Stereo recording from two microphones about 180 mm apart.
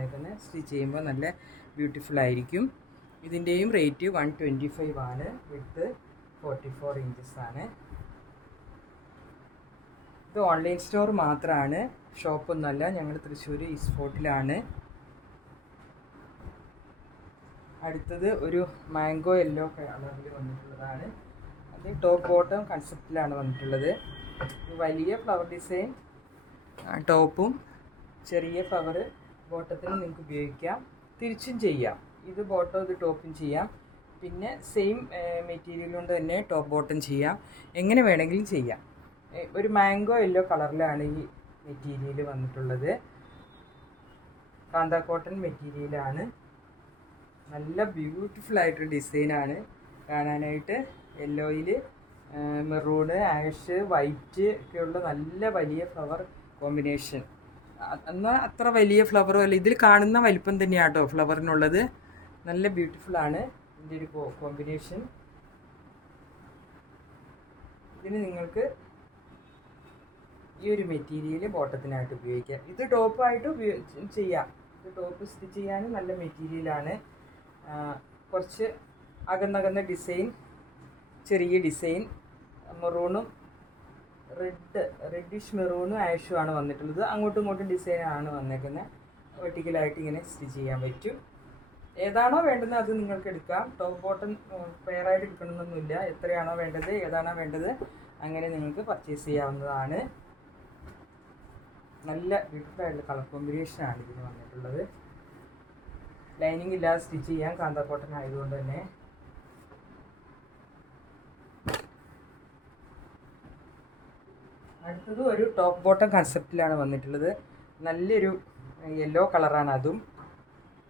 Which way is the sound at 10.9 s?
40° left (ahead or behind).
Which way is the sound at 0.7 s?
50° left (ahead or behind).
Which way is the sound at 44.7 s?
10° left (ahead or behind).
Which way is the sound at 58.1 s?
40° left (ahead or behind).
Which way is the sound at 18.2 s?
30° left (ahead or behind).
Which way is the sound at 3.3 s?
60° left (ahead or behind).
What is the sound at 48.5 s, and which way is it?
Speech, 55° left (ahead or behind).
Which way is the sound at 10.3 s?
20° left (ahead or behind).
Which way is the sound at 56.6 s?
45° left (ahead or behind).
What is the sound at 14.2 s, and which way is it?
Speech, 45° left (ahead or behind).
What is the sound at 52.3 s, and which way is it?
Speech, 35° left (ahead or behind).